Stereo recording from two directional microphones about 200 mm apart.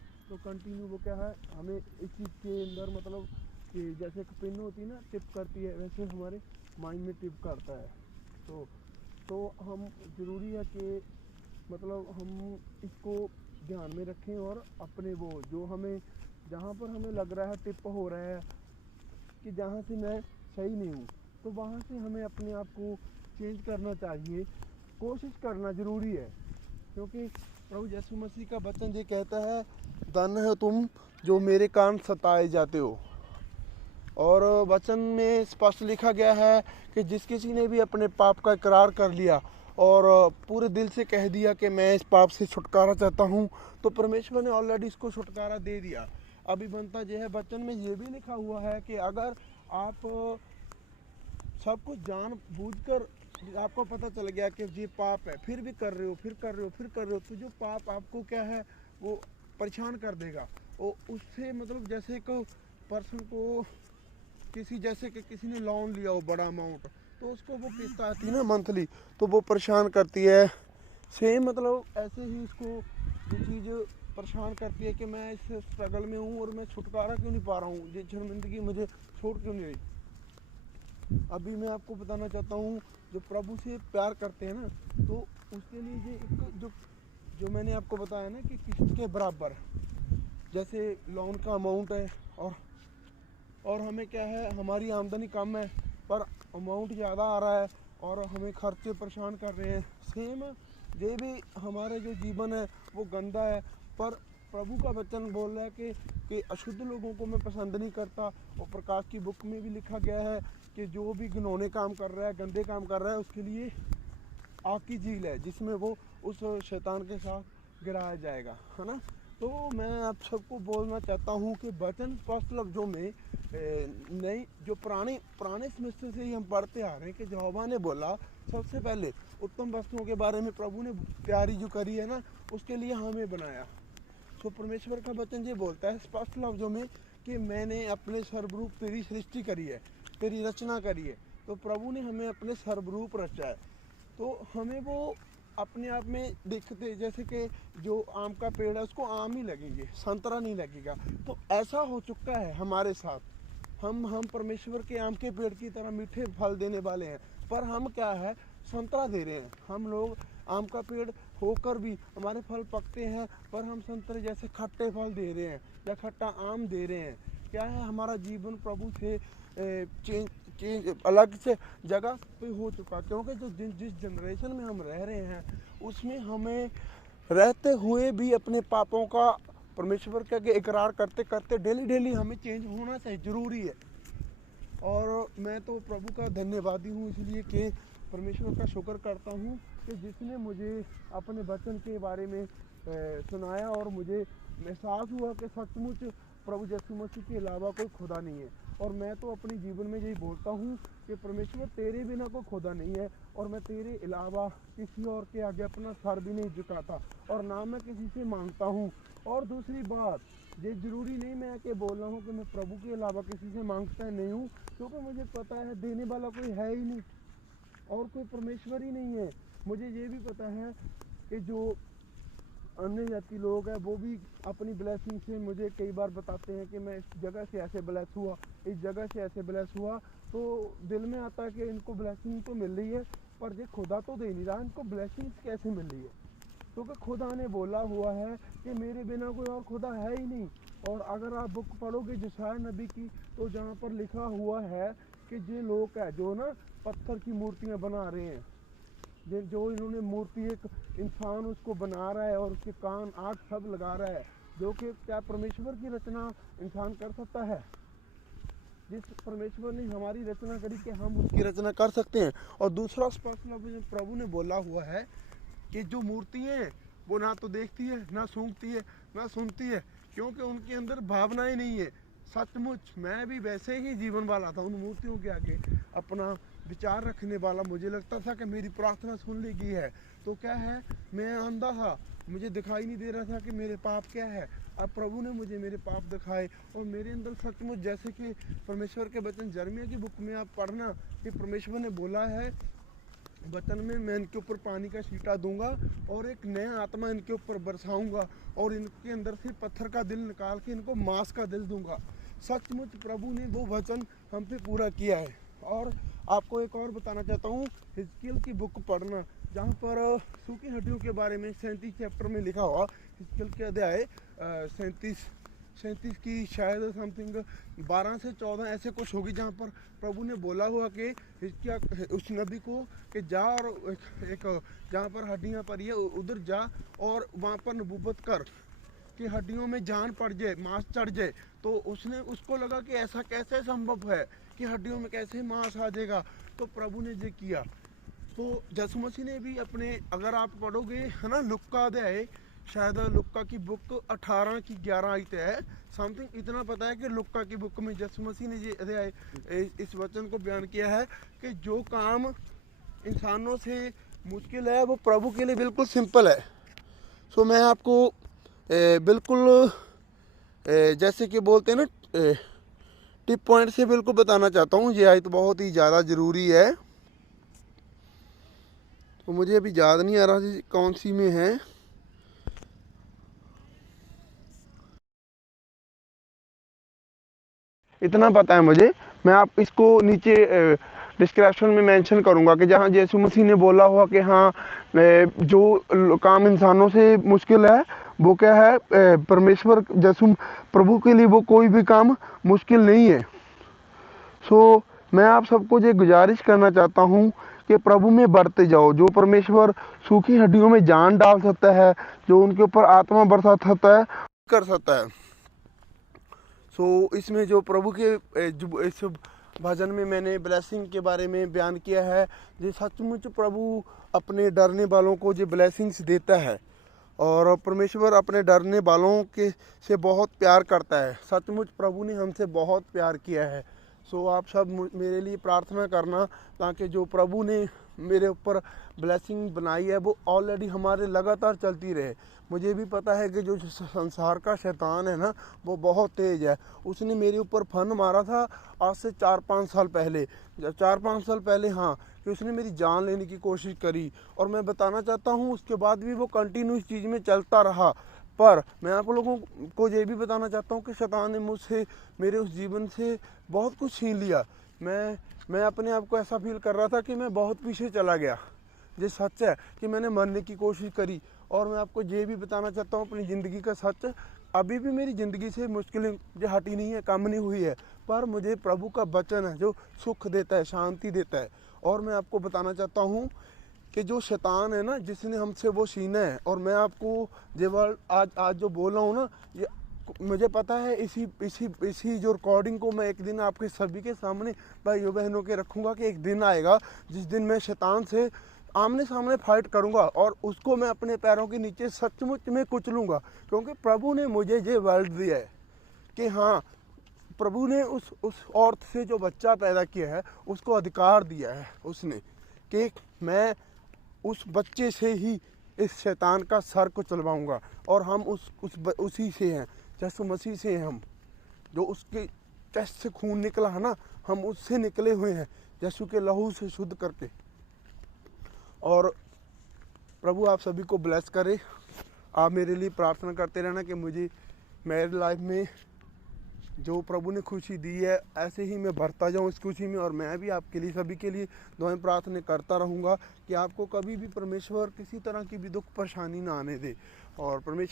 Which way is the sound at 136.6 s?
20° right (ahead or behind).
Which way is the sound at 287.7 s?
55° right (ahead or behind).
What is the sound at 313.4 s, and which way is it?
Speech, 45° right (ahead or behind).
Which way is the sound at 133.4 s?
40° right (ahead or behind).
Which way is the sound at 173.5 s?
30° right (ahead or behind).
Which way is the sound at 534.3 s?
25° right (ahead or behind).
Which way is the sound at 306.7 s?
45° right (ahead or behind).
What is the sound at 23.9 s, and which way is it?
Speech, 15° right (ahead or behind).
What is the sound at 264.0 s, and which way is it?
Speech, 45° right (ahead or behind).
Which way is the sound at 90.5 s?
30° right (ahead or behind).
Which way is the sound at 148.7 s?
20° right (ahead or behind).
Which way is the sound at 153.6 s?
25° right (ahead or behind).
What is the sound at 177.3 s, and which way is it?
Speech, 20° left (ahead or behind).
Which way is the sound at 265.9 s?
70° right (ahead or behind).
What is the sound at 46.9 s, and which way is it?
Speech, 30° right (ahead or behind).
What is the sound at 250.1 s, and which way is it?
Speech, centre (ahead or behind).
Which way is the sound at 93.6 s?
35° right (ahead or behind).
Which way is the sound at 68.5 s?
15° right (ahead or behind).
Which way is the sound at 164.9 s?
35° right (ahead or behind).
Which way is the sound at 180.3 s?
5° right (ahead or behind).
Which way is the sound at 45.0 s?
20° right (ahead or behind).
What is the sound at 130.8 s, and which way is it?
Speech, 35° right (ahead or behind).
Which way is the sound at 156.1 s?
25° right (ahead or behind).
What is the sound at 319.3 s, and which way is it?
Speech, 60° right (ahead or behind).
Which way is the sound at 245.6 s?
30° right (ahead or behind).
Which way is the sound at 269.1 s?
90° right.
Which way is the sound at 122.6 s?
20° right (ahead or behind).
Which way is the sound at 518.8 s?
35° right (ahead or behind).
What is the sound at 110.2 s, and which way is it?
Speech, 25° right (ahead or behind).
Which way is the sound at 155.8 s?
45° right (ahead or behind).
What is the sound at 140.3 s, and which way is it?
Speech, 15° right (ahead or behind).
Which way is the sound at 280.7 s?
70° right (ahead or behind).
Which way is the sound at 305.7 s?
40° right (ahead or behind).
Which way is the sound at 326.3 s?
70° right (ahead or behind).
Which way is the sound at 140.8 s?
30° right (ahead or behind).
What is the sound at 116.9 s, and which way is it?
Speech, 25° right (ahead or behind).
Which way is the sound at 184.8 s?
40° right (ahead or behind).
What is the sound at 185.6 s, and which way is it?
Speech, 60° right (ahead or behind).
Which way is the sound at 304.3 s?
50° right (ahead or behind).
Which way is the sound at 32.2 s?
30° right (ahead or behind).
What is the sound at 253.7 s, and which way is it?
Speech, 30° right (ahead or behind).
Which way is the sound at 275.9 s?
50° right (ahead or behind).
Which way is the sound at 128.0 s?
30° right (ahead or behind).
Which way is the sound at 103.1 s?
35° right (ahead or behind).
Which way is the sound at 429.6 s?
15° right (ahead or behind).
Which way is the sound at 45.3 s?
35° right (ahead or behind).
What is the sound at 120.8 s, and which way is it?
Speech, 30° right (ahead or behind).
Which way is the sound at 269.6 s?
70° right (ahead or behind).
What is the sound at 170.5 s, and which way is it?
Speech, 25° right (ahead or behind).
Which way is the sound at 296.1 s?
70° right (ahead or behind).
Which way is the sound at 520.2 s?
30° right (ahead or behind).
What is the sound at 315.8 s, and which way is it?
Speech, 55° right (ahead or behind).